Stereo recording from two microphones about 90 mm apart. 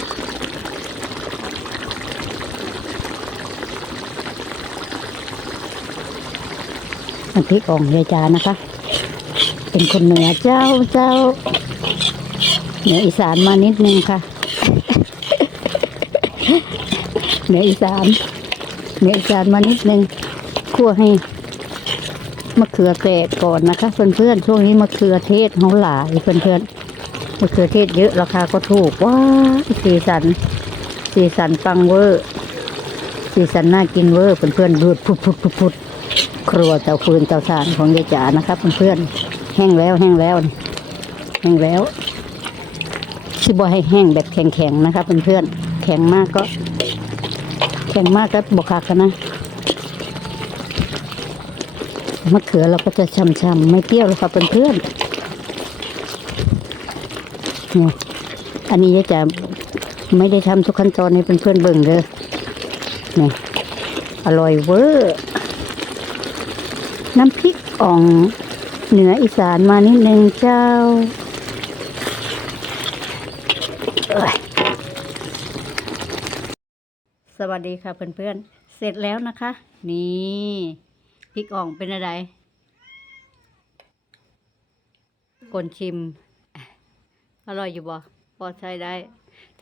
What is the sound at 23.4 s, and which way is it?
Speech, 30° left (ahead or behind).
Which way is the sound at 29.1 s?
15° left (ahead or behind).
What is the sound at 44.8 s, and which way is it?
Speech, 40° left (ahead or behind).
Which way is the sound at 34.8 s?
40° left (ahead or behind).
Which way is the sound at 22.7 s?
40° left (ahead or behind).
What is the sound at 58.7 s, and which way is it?
Speech, 45° left (ahead or behind).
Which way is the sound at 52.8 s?
45° left (ahead or behind).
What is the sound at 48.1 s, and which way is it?
Speech, 45° left (ahead or behind).